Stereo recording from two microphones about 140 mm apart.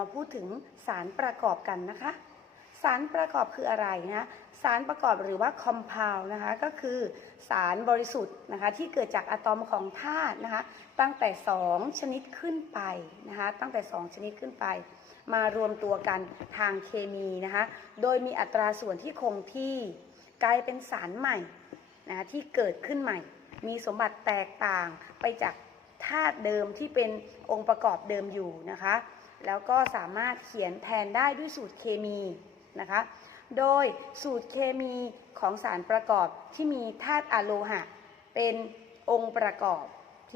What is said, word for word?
มาพูดถึงสารประกอบกันนะคะสารประกอบคืออะไรนะสารประกอบหรือว่า compound นะคะก็คือสารบริสุทธิ์นะคะที่เกิดจากอะตอมของธาตุนะคะตั้งแต่สองชนิดขึ้นไปนะคะตั้งแต่สองชนิดขึ้นไปมารวมตัวกันทางเคมีนะคะโดยมีอัตราส่วนที่คงที่กลายเป็นสารใหม่นะที่เกิดขึ้นใหม่มีสมบัติแตกต่างไปจากธาตุเดิมที่เป็นองค์ประกอบเดิมอยู่นะคะแล้วก็สามารถเขียนแทนได้ด้วยสูตรเคมีนะคะโดยสูตรเคมีของสารประกอบที่มีธาตุอะโลหะเป็นองค์ประกอบ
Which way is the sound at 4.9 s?
20° right (ahead or behind).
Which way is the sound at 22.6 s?
20° right (ahead or behind).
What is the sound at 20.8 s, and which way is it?
A woman's voice, 20° right (ahead or behind).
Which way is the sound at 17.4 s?
20° right (ahead or behind).